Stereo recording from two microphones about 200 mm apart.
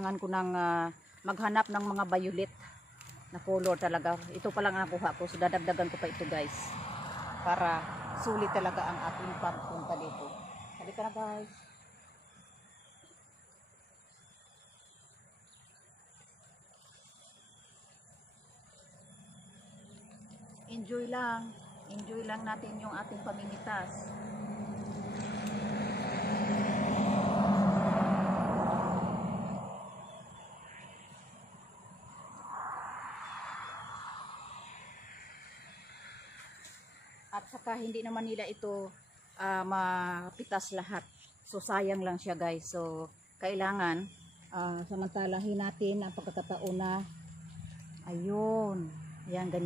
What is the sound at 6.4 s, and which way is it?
Speech, 35° left (ahead or behind).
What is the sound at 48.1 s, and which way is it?
Speech, 5° right (ahead or behind).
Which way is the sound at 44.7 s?
30° right (ahead or behind).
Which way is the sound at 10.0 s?
25° left (ahead or behind).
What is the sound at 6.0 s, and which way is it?
Speech, 45° left (ahead or behind).